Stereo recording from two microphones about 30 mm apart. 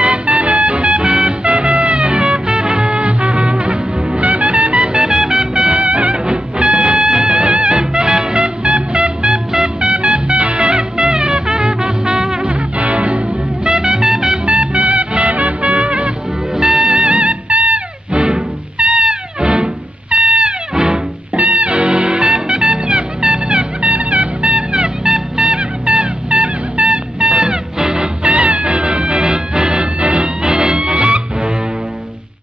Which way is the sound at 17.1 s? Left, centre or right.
Right.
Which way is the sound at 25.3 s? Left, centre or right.
Right.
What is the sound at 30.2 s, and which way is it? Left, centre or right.
Music, right.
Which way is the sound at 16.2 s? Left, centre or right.
Centre.